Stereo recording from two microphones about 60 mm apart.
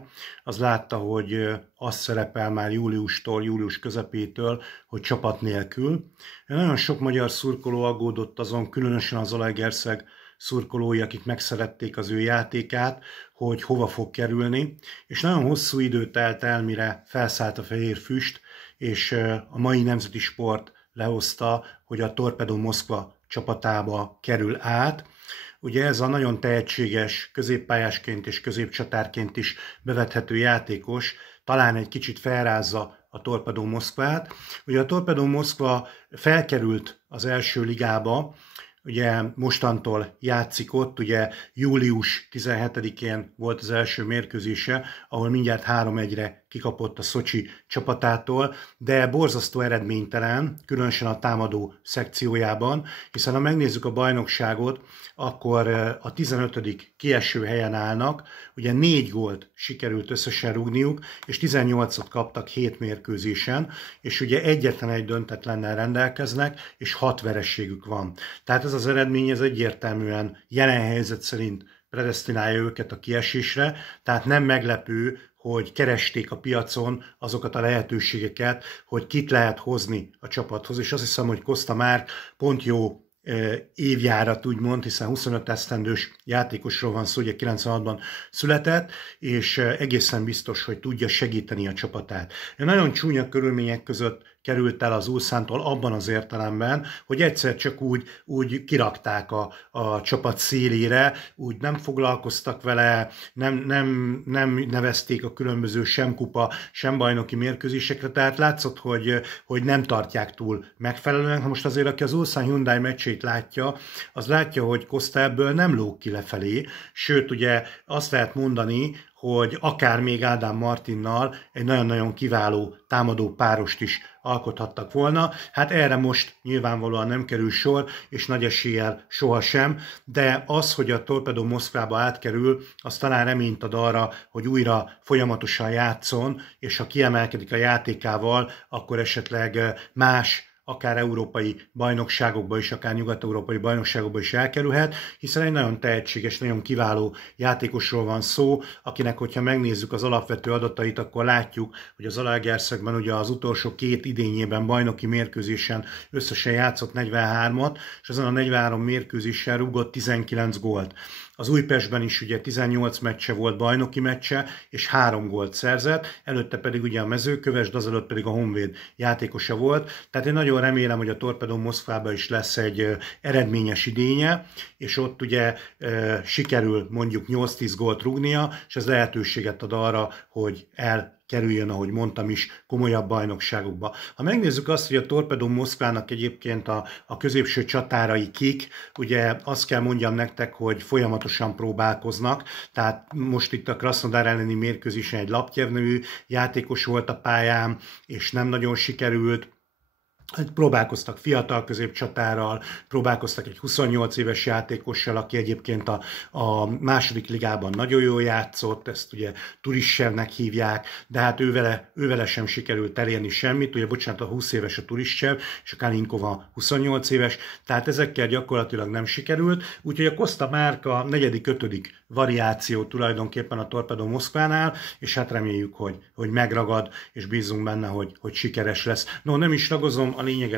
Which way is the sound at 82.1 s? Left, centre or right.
Centre.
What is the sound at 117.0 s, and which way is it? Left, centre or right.
Speech, centre.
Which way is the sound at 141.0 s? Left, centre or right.
Centre.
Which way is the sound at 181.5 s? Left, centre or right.
Right.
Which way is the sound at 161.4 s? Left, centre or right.
Centre.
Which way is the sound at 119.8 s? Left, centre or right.
Right.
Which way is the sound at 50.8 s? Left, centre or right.
Right.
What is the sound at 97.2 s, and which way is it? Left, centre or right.
Speech, right.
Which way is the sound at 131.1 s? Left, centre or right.
Centre.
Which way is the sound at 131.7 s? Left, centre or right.
Right.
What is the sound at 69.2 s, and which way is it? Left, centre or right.
Speech, centre.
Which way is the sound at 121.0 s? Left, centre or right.
Centre.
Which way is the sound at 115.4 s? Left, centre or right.
Right.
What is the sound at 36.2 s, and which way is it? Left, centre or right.
Speech, right.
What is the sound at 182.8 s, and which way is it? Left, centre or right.
Speech, centre.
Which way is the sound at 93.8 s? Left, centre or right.
Centre.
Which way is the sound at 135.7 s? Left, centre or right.
Centre.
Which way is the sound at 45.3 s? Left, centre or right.
Right.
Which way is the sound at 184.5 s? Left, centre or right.
Right.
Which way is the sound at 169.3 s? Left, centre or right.
Right.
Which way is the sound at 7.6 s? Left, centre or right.
Centre.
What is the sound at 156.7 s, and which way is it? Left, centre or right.
Speech, right.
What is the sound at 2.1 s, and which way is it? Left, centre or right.
Speech, right.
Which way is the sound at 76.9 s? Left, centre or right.
Right.